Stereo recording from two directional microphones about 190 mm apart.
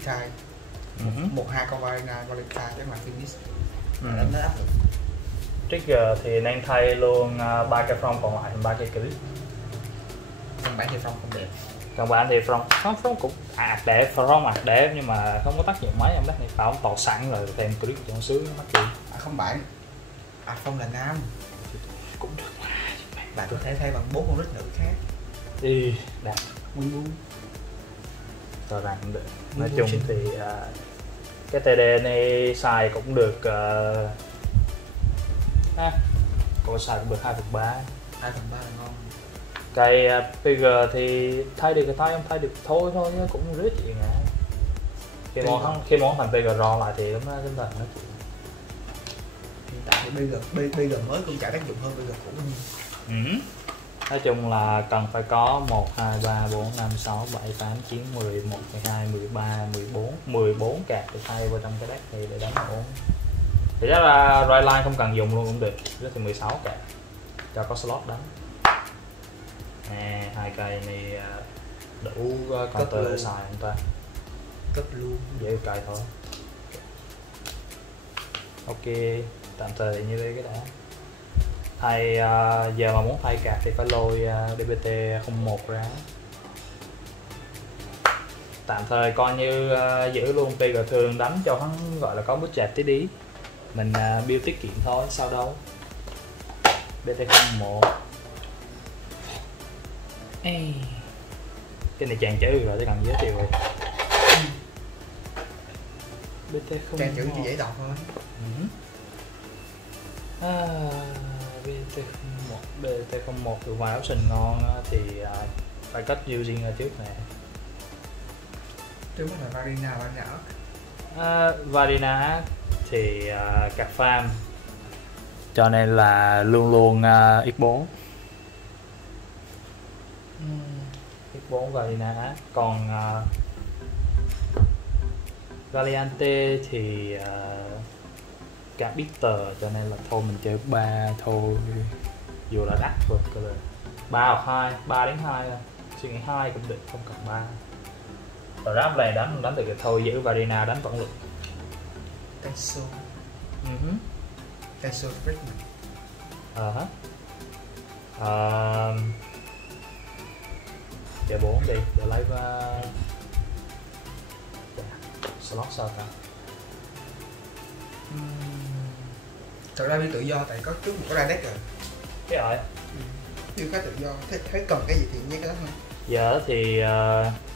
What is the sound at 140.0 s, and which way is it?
Speech, 50° left (ahead or behind).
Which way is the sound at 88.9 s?
30° left (ahead or behind).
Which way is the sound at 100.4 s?
40° left (ahead or behind).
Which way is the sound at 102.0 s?
40° left (ahead or behind).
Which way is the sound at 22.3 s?
30° left (ahead or behind).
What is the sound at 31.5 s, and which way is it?
Speech, 15° left (ahead or behind).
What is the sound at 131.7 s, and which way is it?
Speech, 30° left (ahead or behind).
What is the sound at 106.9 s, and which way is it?
Speech, 15° left (ahead or behind).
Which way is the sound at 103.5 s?
10° left (ahead or behind).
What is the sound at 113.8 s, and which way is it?
Speech, 35° left (ahead or behind).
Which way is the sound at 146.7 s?
25° left (ahead or behind).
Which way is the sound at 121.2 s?
30° left (ahead or behind).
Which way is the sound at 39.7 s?
25° left (ahead or behind).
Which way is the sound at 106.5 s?
35° left (ahead or behind).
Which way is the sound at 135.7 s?
35° left (ahead or behind).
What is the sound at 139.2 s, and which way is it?
Speech, 40° left (ahead or behind).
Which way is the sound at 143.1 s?
25° left (ahead or behind).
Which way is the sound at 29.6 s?
10° left (ahead or behind).